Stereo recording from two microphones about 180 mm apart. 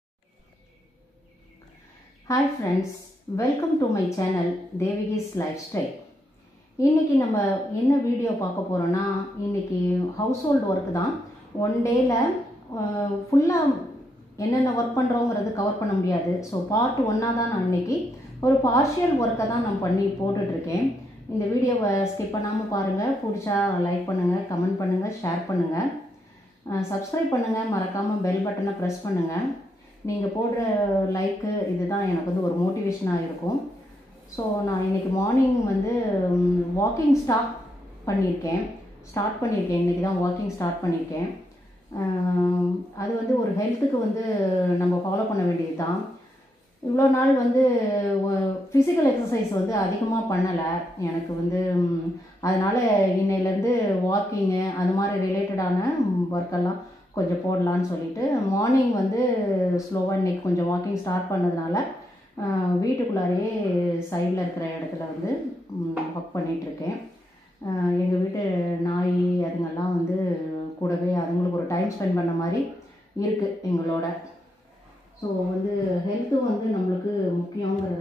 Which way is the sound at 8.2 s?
15° left (ahead or behind).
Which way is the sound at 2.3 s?
15° left (ahead or behind).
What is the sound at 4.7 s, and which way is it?
A woman's voice, 15° left (ahead or behind).